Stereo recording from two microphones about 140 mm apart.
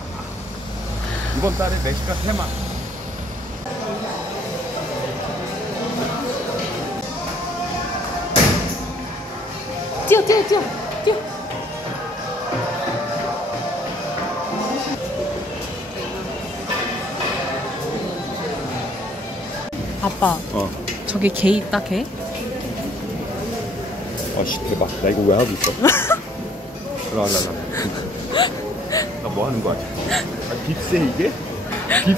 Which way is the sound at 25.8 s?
20° left (ahead or behind).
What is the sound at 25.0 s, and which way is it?
Speech, 85° left.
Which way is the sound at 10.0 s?
20° left (ahead or behind).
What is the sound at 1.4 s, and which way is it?
Speech, 20° right (ahead or behind).